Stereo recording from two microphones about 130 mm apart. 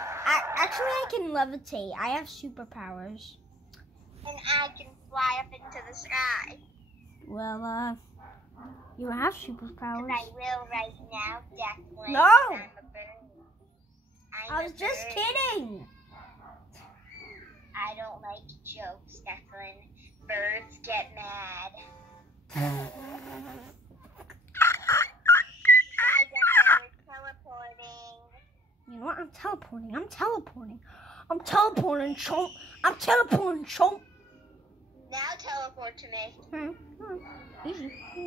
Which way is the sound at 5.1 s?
Centre (ahead or behind).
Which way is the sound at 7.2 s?
25° left (ahead or behind).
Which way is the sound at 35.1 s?
30° right (ahead or behind).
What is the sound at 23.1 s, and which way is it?
Insect, centre (ahead or behind).